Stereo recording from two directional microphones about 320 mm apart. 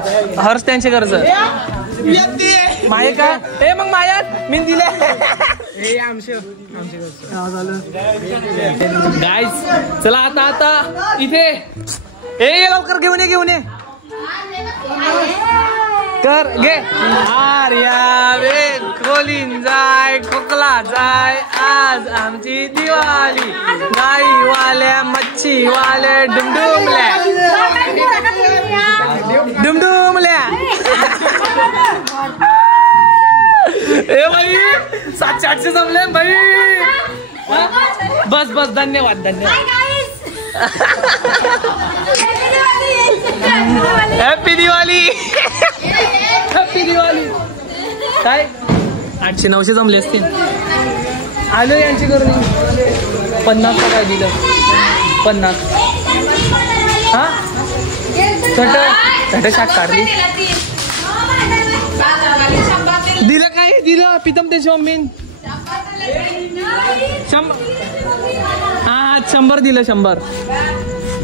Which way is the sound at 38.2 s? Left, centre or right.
Centre.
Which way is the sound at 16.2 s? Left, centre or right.
Centre.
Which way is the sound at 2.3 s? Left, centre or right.
Right.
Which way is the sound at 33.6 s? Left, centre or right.
Centre.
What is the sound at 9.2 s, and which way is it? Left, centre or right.
A woman's voice, left.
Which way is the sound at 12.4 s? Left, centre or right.
Centre.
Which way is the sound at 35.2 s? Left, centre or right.
Centre.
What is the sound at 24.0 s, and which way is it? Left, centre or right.
Singing, centre.